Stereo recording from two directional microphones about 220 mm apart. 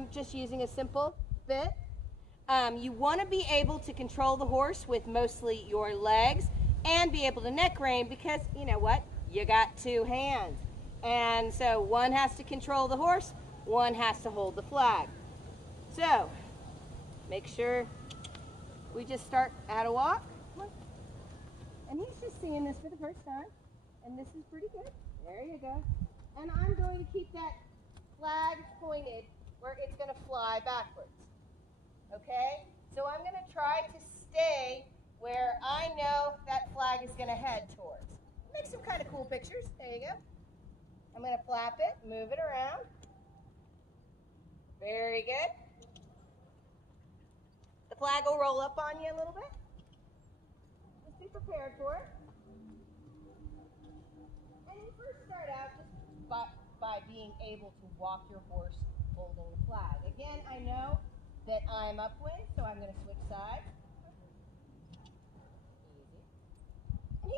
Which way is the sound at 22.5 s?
10° right (ahead or behind).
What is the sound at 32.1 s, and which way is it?
A woman's voice, 10° right (ahead or behind).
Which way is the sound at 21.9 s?
10° right (ahead or behind).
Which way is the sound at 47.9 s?
5° left (ahead or behind).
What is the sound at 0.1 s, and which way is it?
A woman's voice, 5° left (ahead or behind).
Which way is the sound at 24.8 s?
15° right (ahead or behind).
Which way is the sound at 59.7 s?
20° right (ahead or behind).